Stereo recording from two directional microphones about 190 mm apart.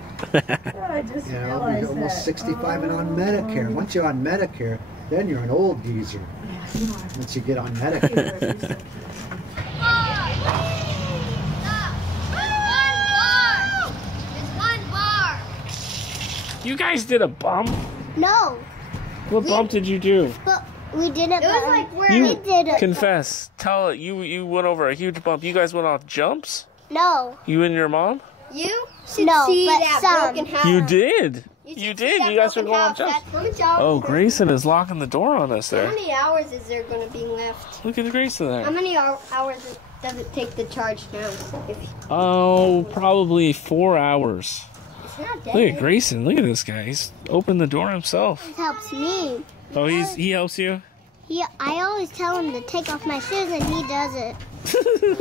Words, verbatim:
I just you know, realized you're almost that. sixty-five oh. and on Medicare. Once you're on Medicare, then you're an old geezer. Yeah. Once you get on Medicare. You guys did a bump? No. What we, bump did you do? But we did a bump. It was like where you we did it. Confess. Tell it. You you went over a huge bump. You guys went off jumps? No. You and your mom? You should no, see but that some. broken house. You did. You, you did. You guys were going off jumps. Oh, Grayson is locking the door on us there. How many hours is there going to be left? Look at Grayson there. How many hours does it take to charge now? If oh, probably four hours. Look at Grayson. Look at this guy. He's opened the door himself. He helps me. Oh, he's he helps you? Yeah, I always tell him to take off my shoes and he does it.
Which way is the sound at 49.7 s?
50° left (ahead or behind).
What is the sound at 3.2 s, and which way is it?
Speech, 55° right (ahead or behind).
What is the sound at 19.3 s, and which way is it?
Speech, 20° left (ahead or behind).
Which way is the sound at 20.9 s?
10° left (ahead or behind).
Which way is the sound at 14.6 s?
Centre (ahead or behind).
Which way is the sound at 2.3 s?
70° right (ahead or behind).